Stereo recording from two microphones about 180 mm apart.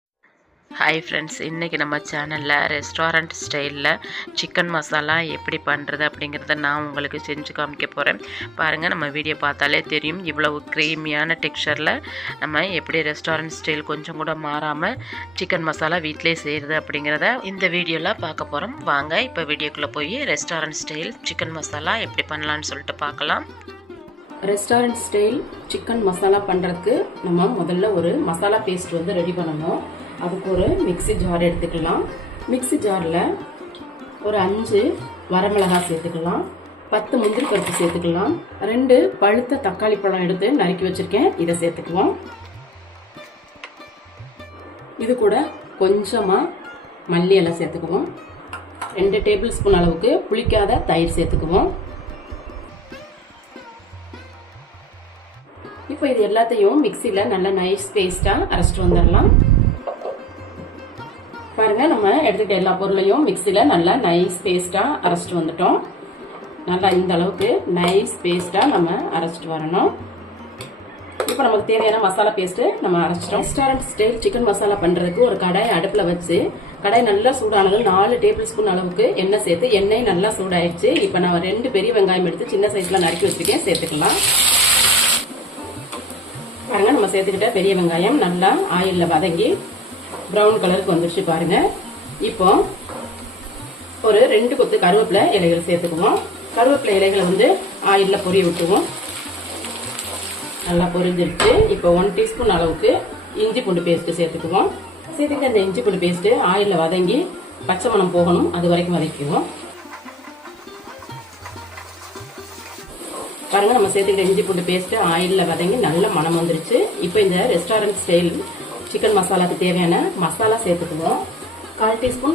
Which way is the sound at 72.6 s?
35° left (ahead or behind).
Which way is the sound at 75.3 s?
45° left (ahead or behind).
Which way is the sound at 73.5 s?
45° left (ahead or behind).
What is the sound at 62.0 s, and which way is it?
A woman's voice, 35° left (ahead or behind).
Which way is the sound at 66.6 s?
40° left (ahead or behind).